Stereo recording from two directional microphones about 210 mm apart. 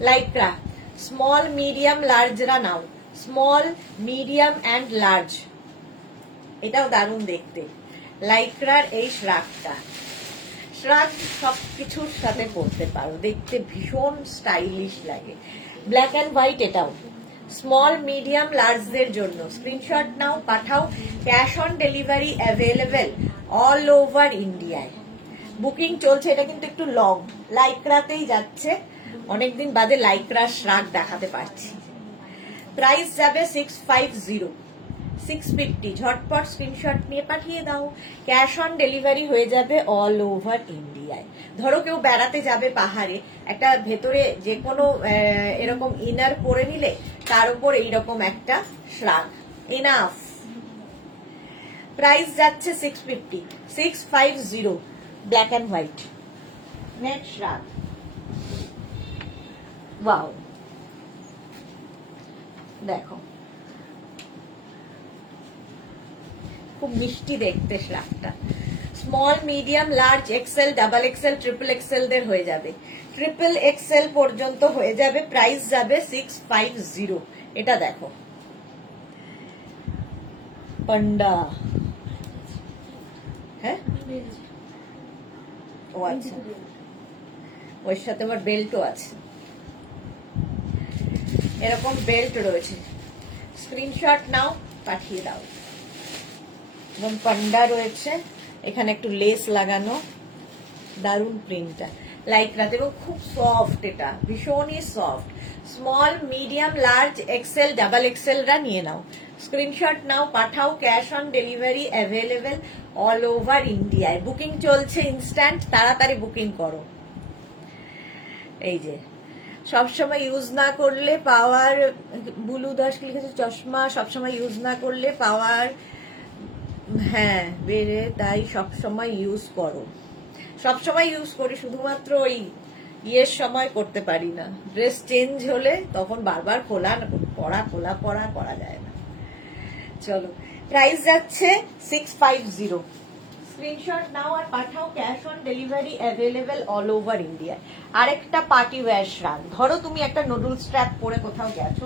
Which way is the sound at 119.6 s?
15° left (ahead or behind).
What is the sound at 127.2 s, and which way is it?
A woman's voice, 15° left (ahead or behind).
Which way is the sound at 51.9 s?
15° left (ahead or behind).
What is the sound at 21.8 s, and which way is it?
A woman's voice, 10° left (ahead or behind).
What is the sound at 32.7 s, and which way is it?
A woman's voice, 15° left (ahead or behind).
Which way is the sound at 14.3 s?
15° left (ahead or behind).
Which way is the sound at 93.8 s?
15° left (ahead or behind).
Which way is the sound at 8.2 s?
15° left (ahead or behind).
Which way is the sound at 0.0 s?
20° left (ahead or behind).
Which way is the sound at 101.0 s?
20° left (ahead or behind).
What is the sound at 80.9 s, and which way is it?
Speech, 20° left (ahead or behind).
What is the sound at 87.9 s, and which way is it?
A woman's voice, 15° left (ahead or behind).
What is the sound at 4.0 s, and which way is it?
A woman's voice, 20° left (ahead or behind).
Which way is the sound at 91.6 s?
15° left (ahead or behind).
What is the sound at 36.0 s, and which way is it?
A woman's voice, 15° left (ahead or behind).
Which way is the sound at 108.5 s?
20° left (ahead or behind).